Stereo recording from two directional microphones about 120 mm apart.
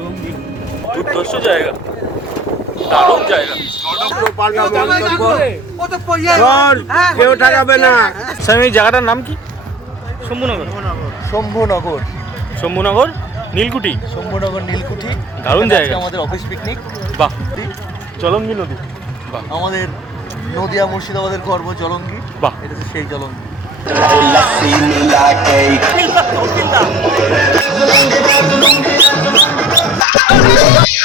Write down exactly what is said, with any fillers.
দুর্ধর্ষ জায়গা, দারুণ জায়গা। কেউ ঠকাবে না। স্যার এই জায়গাটার নাম কি? শম্ভুনগর। শম্ভুনগর শম্ভুনগর নীলকুঠি। শম্ভুনগর নীলকুঠি দারুণ জায়গা। আমাদের অফিস পিকনিক। বাহ। জলঙ্গি নদী। বাহ। আমাদের নদিয়া মুর্শিদাবাদের গর্ব জলঙ্গি। বাহ, এটা সেই জলঙ্গি।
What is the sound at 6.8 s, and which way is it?
Speech, 5° left (ahead or behind).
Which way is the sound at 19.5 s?
30° left (ahead or behind).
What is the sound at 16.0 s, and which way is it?
Speech, 40° left (ahead or behind).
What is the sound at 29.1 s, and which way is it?
Music, 15° left (ahead or behind).